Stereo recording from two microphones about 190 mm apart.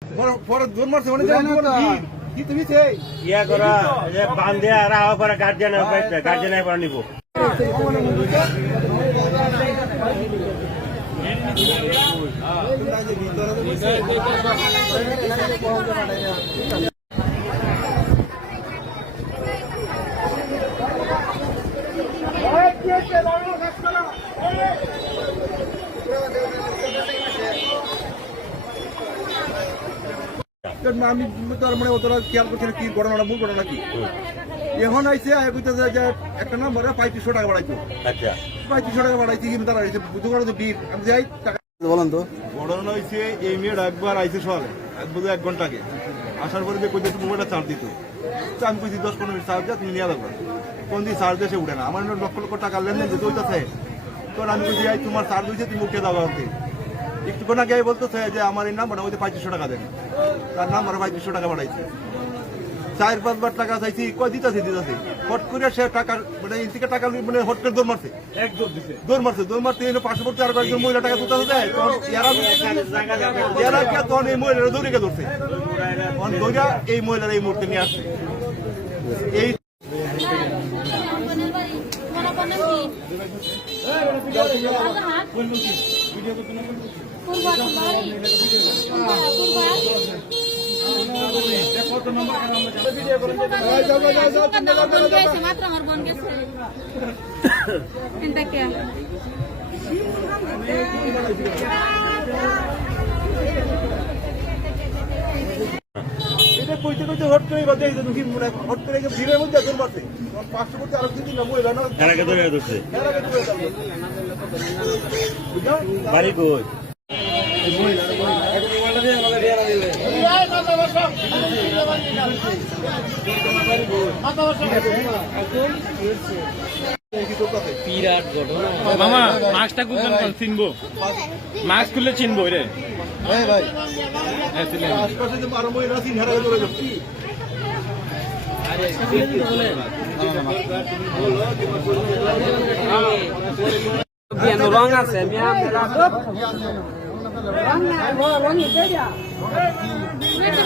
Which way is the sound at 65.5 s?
Centre (ahead or behind).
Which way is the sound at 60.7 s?
Centre (ahead or behind).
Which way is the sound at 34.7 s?
70° right (ahead or behind).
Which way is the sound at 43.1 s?
Centre (ahead or behind).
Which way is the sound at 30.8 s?
80° right.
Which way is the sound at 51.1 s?
Centre (ahead or behind).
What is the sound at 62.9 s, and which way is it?
A man's voice, centre (ahead or behind).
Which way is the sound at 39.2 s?
70° right (ahead or behind).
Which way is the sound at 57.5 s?
Centre (ahead or behind).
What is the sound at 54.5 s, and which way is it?
A man's voice, centre (ahead or behind).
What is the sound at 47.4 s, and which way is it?
A man's voice, centre (ahead or behind).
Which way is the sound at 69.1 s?
Centre (ahead or behind).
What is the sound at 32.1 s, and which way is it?
A man's voice, 70° right (ahead or behind).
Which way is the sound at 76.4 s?
Centre (ahead or behind).